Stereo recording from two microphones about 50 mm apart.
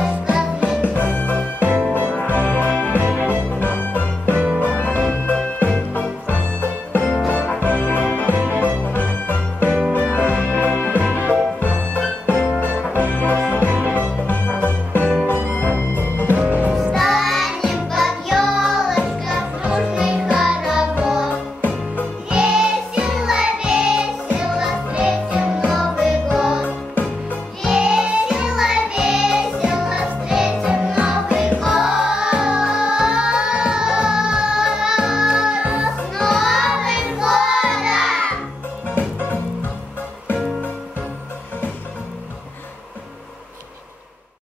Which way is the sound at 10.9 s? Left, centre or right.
Left.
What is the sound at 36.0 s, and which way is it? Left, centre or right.
Music, centre.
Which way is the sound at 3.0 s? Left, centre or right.
Right.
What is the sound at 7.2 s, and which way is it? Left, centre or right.
Music, left.